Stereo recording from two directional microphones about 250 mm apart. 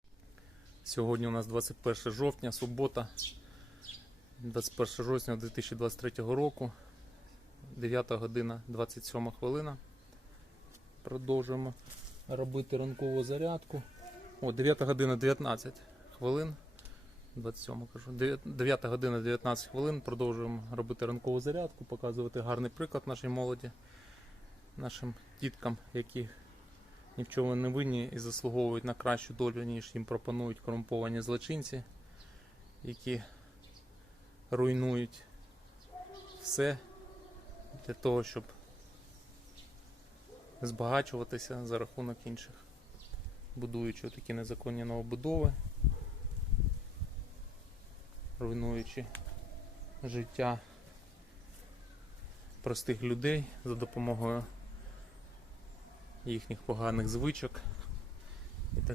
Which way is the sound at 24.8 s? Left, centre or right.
Centre.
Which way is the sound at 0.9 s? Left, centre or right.
Centre.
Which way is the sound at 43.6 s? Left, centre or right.
Centre.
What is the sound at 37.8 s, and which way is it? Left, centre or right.
Speech, centre.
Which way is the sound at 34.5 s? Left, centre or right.
Centre.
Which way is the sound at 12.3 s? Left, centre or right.
Right.